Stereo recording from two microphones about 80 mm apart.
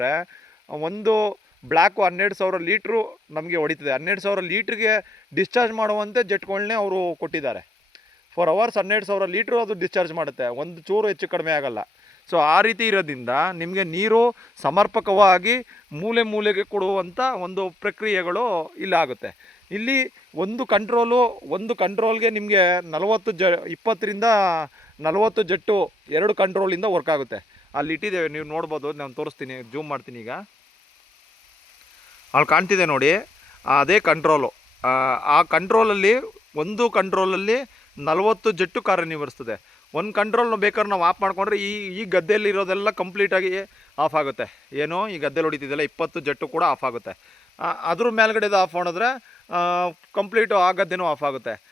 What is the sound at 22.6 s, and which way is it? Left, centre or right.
Speech, right.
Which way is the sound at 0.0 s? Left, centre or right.
Right.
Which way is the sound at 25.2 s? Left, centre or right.
Right.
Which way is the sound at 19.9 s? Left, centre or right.
Right.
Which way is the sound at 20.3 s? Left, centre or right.
Right.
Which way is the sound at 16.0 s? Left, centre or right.
Centre.